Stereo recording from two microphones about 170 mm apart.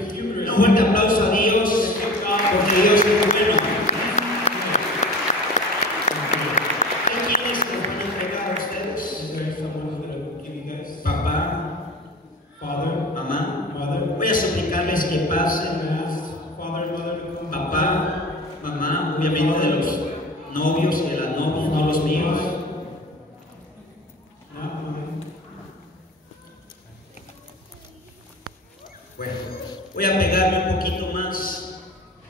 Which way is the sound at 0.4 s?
55° left (ahead or behind).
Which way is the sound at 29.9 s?
60° left (ahead or behind).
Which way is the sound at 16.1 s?
55° left (ahead or behind).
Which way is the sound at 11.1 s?
55° left (ahead or behind).